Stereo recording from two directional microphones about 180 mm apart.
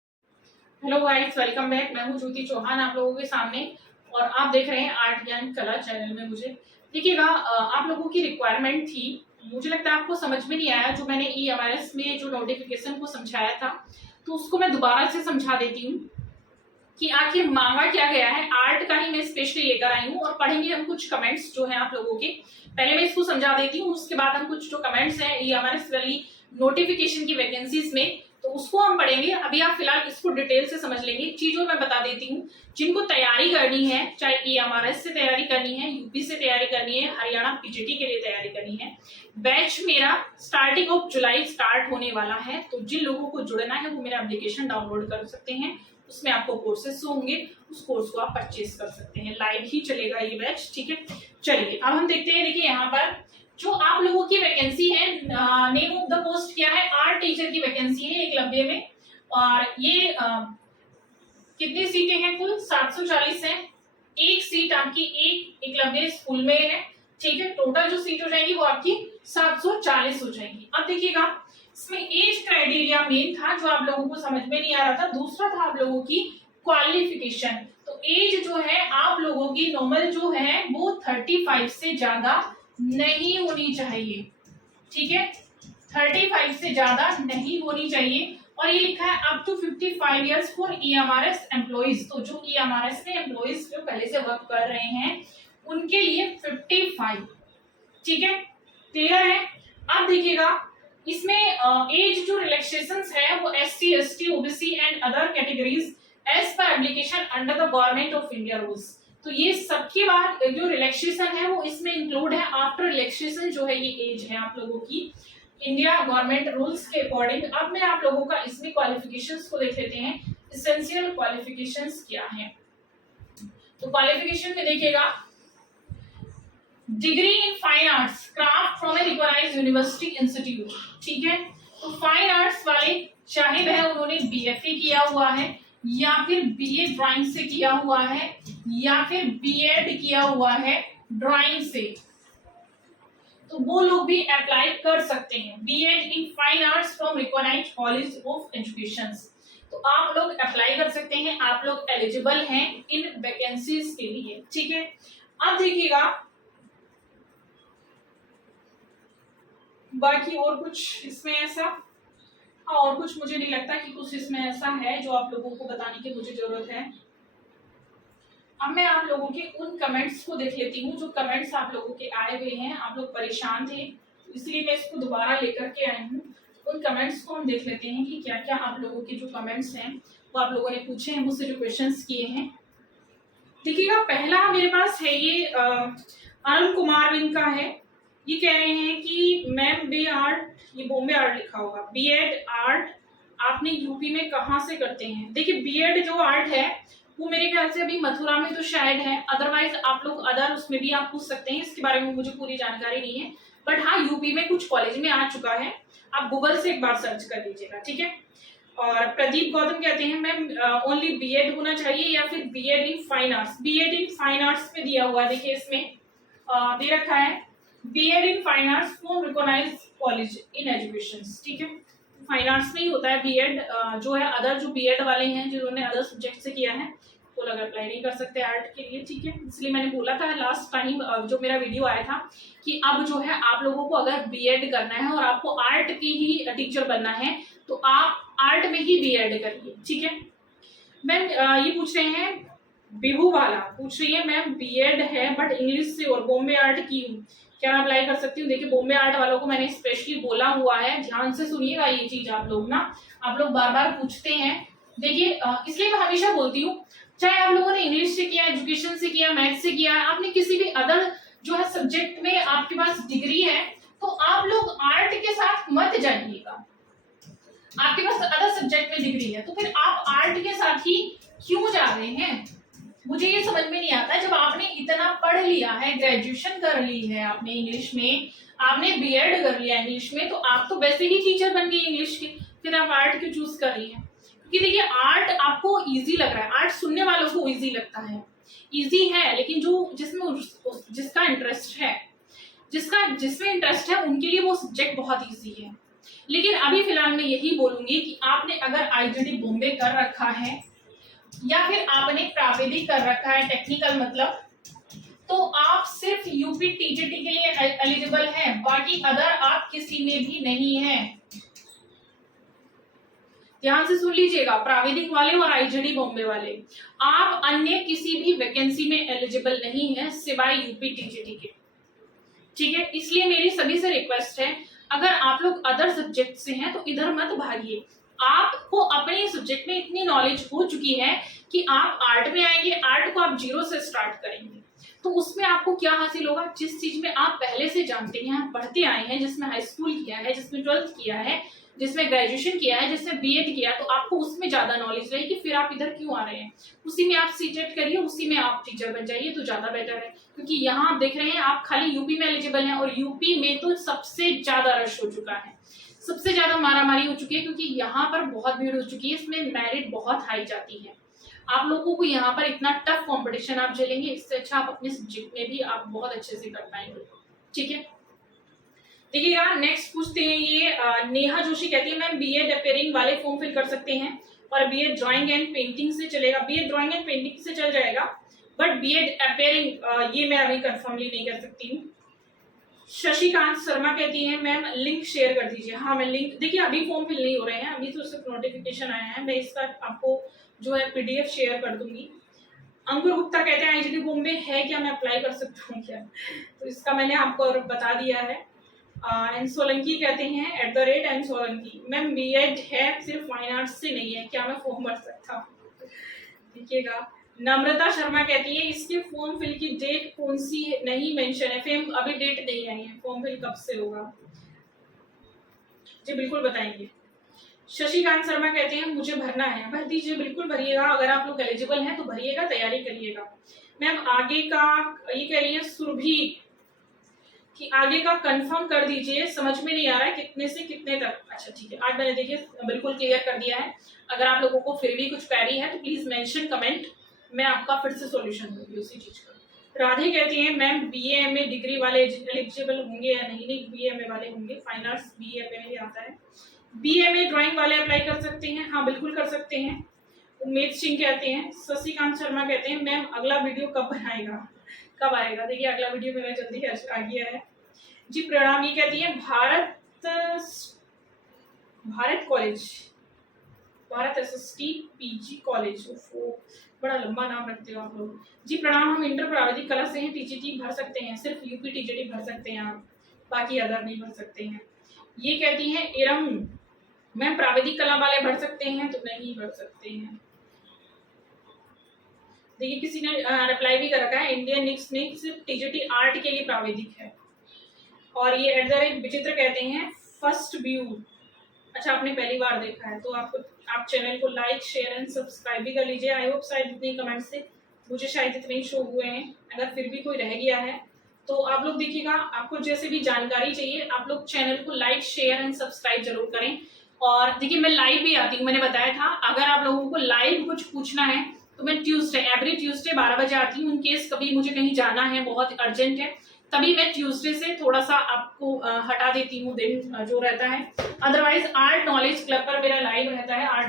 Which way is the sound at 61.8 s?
Centre (ahead or behind).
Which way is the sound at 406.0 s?
Centre (ahead or behind).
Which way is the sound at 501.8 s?
Centre (ahead or behind).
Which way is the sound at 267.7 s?
Centre (ahead or behind).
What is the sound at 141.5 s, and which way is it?
A woman's voice, centre (ahead or behind).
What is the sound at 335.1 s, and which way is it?
A woman's voice, centre (ahead or behind).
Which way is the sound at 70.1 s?
Centre (ahead or behind).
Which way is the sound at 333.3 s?
Centre (ahead or behind).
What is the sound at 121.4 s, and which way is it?
A woman's voice, centre (ahead or behind).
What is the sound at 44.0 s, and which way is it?
A woman's voice, centre (ahead or behind).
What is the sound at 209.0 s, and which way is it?
A woman's voice, centre (ahead or behind).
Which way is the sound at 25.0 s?
Centre (ahead or behind).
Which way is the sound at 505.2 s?
Centre (ahead or behind).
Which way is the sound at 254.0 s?
Centre (ahead or behind).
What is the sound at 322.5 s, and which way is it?
A woman's voice, centre (ahead or behind).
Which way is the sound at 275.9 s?
Centre (ahead or behind).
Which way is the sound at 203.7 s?
Centre (ahead or behind).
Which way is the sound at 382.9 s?
Centre (ahead or behind).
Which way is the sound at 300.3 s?
Centre (ahead or behind).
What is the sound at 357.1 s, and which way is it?
A woman's voice, centre (ahead or behind).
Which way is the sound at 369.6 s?
Centre (ahead or behind).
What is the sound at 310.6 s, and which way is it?
A woman's voice, centre (ahead or behind).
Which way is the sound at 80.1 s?
Centre (ahead or behind).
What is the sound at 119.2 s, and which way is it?
A woman's voice, centre (ahead or behind).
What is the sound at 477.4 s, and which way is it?
A woman's voice, centre (ahead or behind).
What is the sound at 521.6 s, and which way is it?
A woman's voice, centre (ahead or behind).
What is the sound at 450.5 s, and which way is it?
A woman's voice, centre (ahead or behind).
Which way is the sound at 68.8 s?
20° left (ahead or behind).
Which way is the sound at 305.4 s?
Centre (ahead or behind).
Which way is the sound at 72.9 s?
Centre (ahead or behind).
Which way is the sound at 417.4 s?
Centre (ahead or behind).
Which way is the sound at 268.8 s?
Centre (ahead or behind).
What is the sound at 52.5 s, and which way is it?
Speech, centre (ahead or behind).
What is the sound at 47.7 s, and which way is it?
Speech, centre (ahead or behind).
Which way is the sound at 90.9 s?
Centre (ahead or behind).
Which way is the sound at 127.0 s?
Centre (ahead or behind).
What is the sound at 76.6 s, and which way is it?
A woman's voice, centre (ahead or behind).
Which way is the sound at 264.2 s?
Centre (ahead or behind).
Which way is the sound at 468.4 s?
Centre (ahead or behind).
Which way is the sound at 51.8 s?
20° left (ahead or behind).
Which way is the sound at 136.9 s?
Centre (ahead or behind).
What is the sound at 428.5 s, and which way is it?
A woman's voice, centre (ahead or behind).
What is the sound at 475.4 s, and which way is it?
A woman's voice, centre (ahead or behind).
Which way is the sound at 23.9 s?
Centre (ahead or behind).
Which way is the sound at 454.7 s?
Centre (ahead or behind).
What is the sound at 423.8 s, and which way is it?
A woman's voice, centre (ahead or behind).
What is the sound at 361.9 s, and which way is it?
A woman's voice, centre (ahead or behind).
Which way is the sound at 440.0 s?
Centre (ahead or behind).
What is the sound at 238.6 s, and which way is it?
A woman's voice, centre (ahead or behind).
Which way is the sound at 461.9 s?
5° left (ahead or behind).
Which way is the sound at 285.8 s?
Centre (ahead or behind).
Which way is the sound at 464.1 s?
Centre (ahead or behind).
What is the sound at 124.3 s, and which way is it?
A woman's voice, centre (ahead or behind).